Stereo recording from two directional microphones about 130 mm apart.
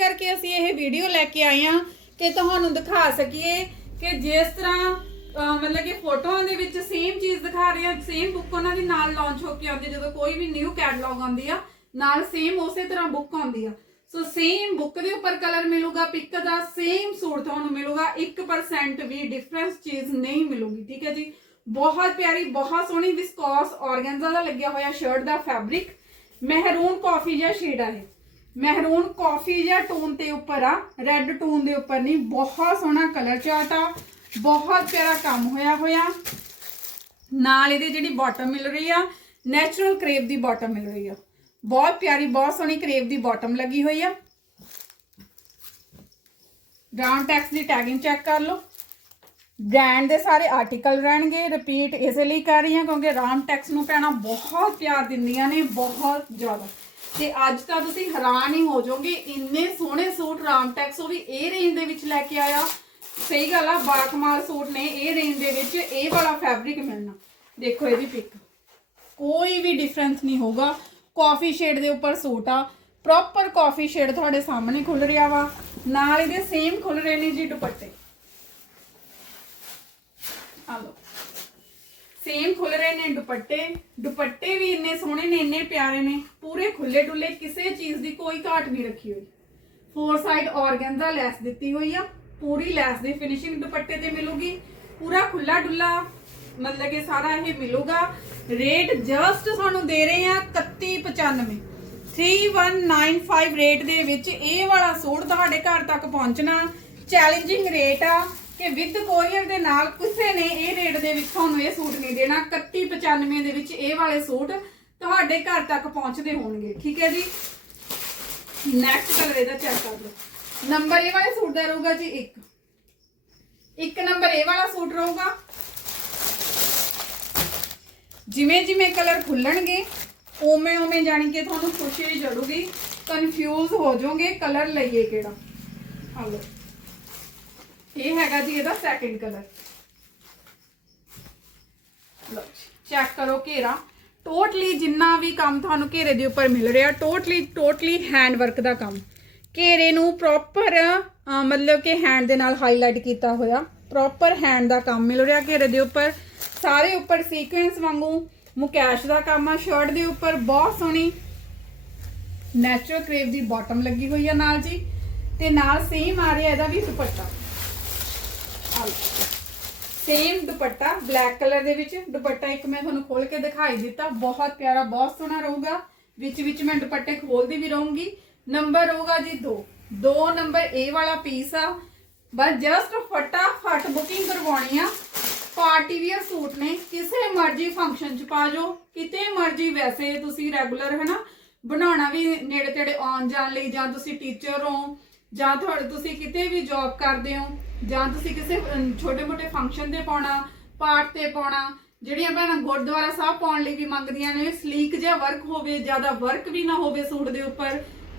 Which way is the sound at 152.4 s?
25° left (ahead or behind).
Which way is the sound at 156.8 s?
20° right (ahead or behind).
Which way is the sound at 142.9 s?
5° right (ahead or behind).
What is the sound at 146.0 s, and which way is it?
A woman's voice, 5° right (ahead or behind).